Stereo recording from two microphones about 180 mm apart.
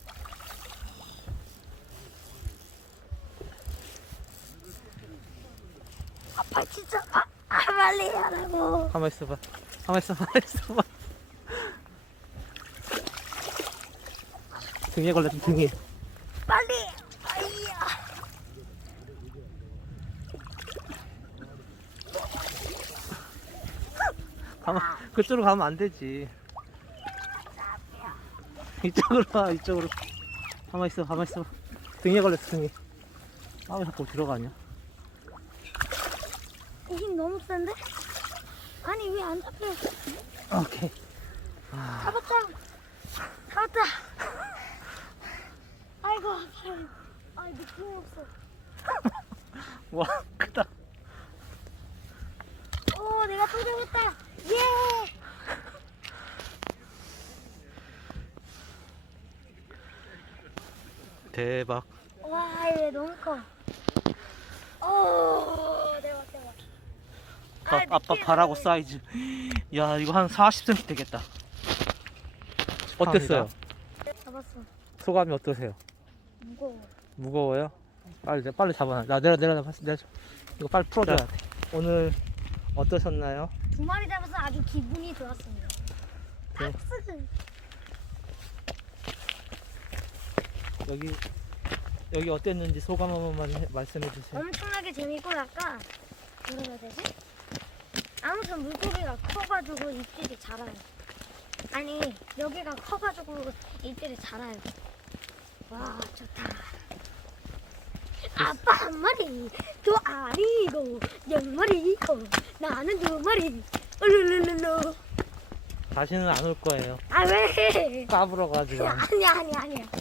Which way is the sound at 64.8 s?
55° left (ahead or behind).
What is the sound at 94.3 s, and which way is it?
Speech, 5° right (ahead or behind).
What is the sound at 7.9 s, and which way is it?
Speech, 5° left (ahead or behind).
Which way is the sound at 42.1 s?
25° right (ahead or behind).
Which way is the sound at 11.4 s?
15° left (ahead or behind).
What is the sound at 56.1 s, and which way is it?
Walk, 10° left (ahead or behind).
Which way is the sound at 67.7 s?
5° right (ahead or behind).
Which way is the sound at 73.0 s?
5° left (ahead or behind).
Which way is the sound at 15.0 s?
10° left (ahead or behind).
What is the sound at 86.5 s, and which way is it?
Speech, 5° left (ahead or behind).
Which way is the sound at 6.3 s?
30° left (ahead or behind).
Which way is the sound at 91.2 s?
Centre (ahead or behind).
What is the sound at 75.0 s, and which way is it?
Speech, 10° left (ahead or behind).